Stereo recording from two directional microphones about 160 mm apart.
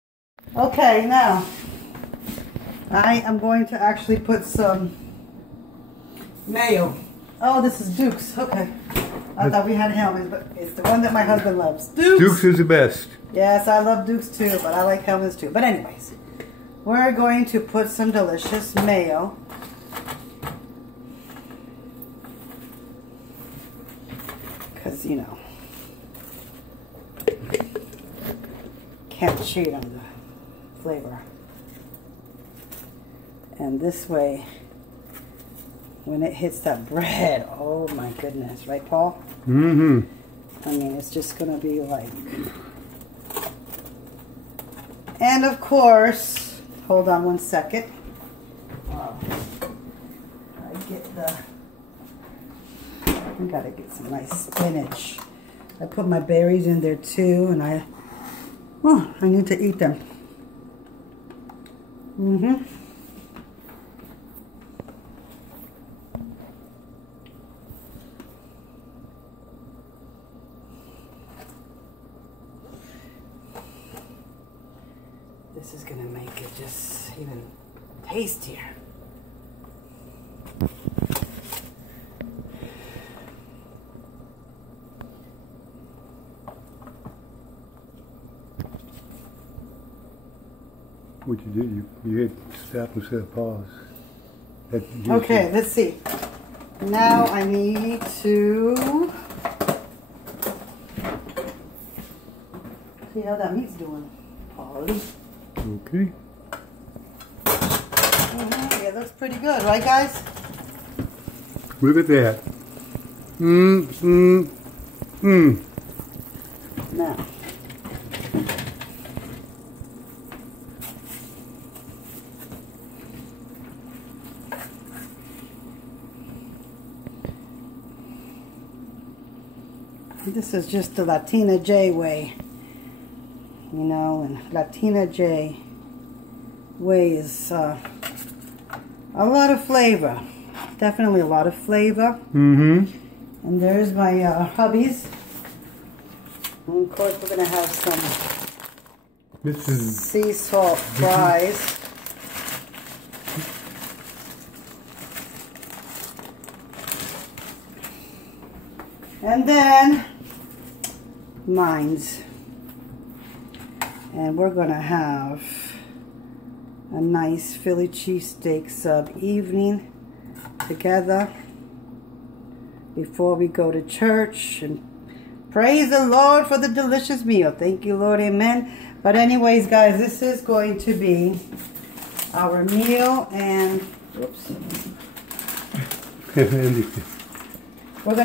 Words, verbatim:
Okay, now I am going to actually put some mayo. Oh, this is Duke's. Okay. I thought we had Hellmann's, but it's the one that my husband loves. Duke's. Duke's is the best. Yes, I love Duke's too, but I like Hellmann's too. But anyways, we're going to put some delicious mayo. Because, you know, can't cheat on the flavor. And this way, when it hits that bread, oh my goodness, right, Paul? Mm-hmm. I mean, it's just going to be like... And of course, hold on one second. Uh, I get the... I gotta get some nice spinach. I put my berries in there too, and I... Oh, I need to eat them. Mm-hmm. This is gonna make it just even tastier. What you did, you, you hit stop instead of pause. Okay, it. Let's see. Now I need to see how that meat's doing, Paulie. Okay. Mm-hmm. Yeah, it looks pretty good, right, guys? Look at that. Mmm, mmm, mmm. Now. This is just the Latina J way, you know, and Latina J way is uh, a lot of flavor, definitely a lot of flavor. Mm-hmm. And there's my uh, hubbies. And of course, we're going to have some this is, sea salt fries. And then mines. And we're going to have a nice Philly cheesesteak sub evening together before we go to church. And praise the Lord for the delicious meal. Thank you, Lord. Amen. But anyways, guys, this is going to be our meal. And, whoops.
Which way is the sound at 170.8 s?
30° left (ahead or behind).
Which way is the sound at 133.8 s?
35° left (ahead or behind).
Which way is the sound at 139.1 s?
40° left (ahead or behind).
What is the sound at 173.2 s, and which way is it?
Speech, 30° left (ahead or behind).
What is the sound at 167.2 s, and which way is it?
Speech, 30° left (ahead or behind).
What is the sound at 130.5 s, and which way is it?
A woman's voice, 35° left (ahead or behind).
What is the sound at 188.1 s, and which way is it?
Speech, 50° left (ahead or behind).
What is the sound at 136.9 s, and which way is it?
A woman's voice, 40° left (ahead or behind).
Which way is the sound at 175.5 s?
35° left (ahead or behind).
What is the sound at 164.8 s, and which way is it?
Speech, 40° left (ahead or behind).